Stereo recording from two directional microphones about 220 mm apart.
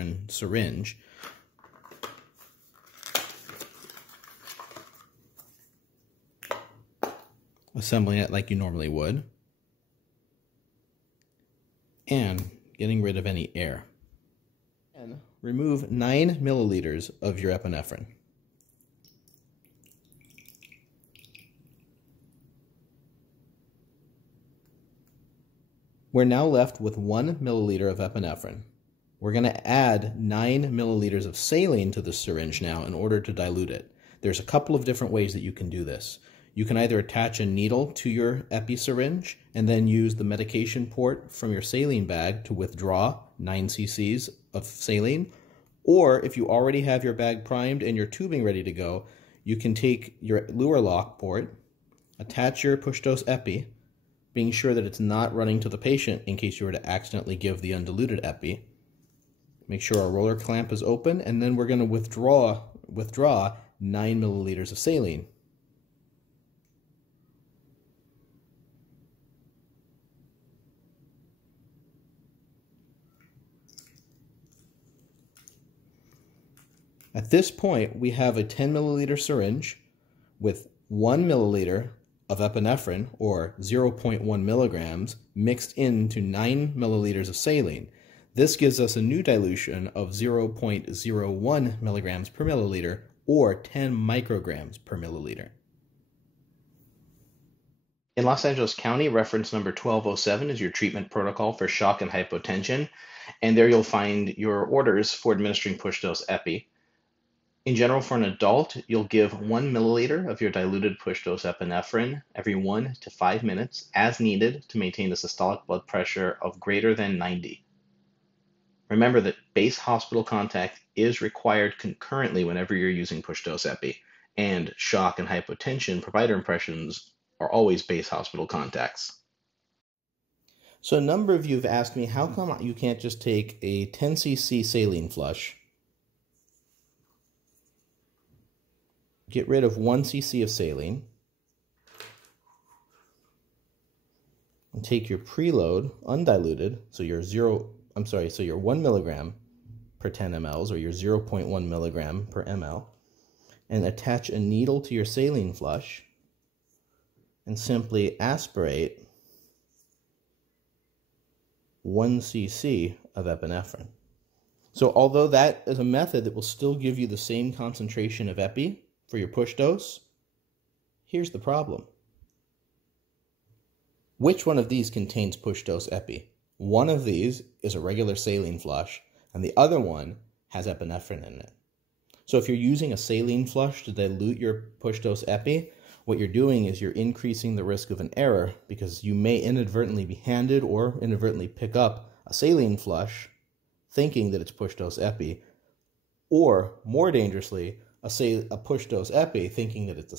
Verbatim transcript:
syringe. Assembling it like you normally would. And getting rid of any air. And remove nine milliliters of your epinephrine. We're now left with one milliliter of epinephrine. We're going to add nine milliliters of saline to the syringe now in order to dilute it. There's a couple of different ways that you can do this. You can either attach a needle to your epi syringe and then use the medication port from your saline bag to withdraw nine cc's of saline. Or if you already have your bag primed and your tubing ready to go, you can take your Luer lock port, attach your push dose epi, being sure that it's not running to the patient in case you were to accidentally give the undiluted epi. Make sure our roller clamp is open, and then we're going to withdraw, withdraw nine milliliters of saline. At this point, we have a ten milliliter syringe with one milliliter of epinephrine, or zero point one milligrams, mixed into nine milliliters of saline. This gives us a new dilution of zero point zero one milligrams per milliliter, or ten micrograms per milliliter. In Los Angeles County, reference number twelve oh seven is your treatment protocol for shock and hypotension, and there you'll find your orders for administering push dose epi. In general, for an adult, you'll give one milliliter of your diluted push dose epinephrine every one to five minutes as needed to maintain a systolic blood pressure of greater than ninety. Remember that base hospital contact is required concurrently whenever you're using push dose epi, and shock and hypotension provider impressions are always base hospital contacts. So a number of you have asked me, how come you can't just take a ten c c saline flush, get rid of one c c of saline, and take your preload, undiluted, so your zero, I'm sorry, so your one milligram per ten milliliters, or your zero point one milligram per ml, and attach a needle to your saline flush, and simply aspirate one c c of epinephrine. So although that is a method that will still give you the same concentration of epi for your push dose, here's the problem. Which one of these contains push dose epi? One of these is a regular saline flush, and the other one has epinephrine in it. So if you're using a saline flush to dilute your push dose epi, what you're doing is you're increasing the risk of an error, because you may inadvertently be handed or inadvertently pick up a saline flush thinking that it's push dose epi, or more dangerously, a, say, a push dose epi thinking that it's a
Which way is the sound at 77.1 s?
30° left (ahead or behind).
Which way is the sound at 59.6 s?
30° left (ahead or behind).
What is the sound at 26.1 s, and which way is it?
Speech, 25° left (ahead or behind).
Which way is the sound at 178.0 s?
25° right (ahead or behind).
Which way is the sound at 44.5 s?
30° left (ahead or behind).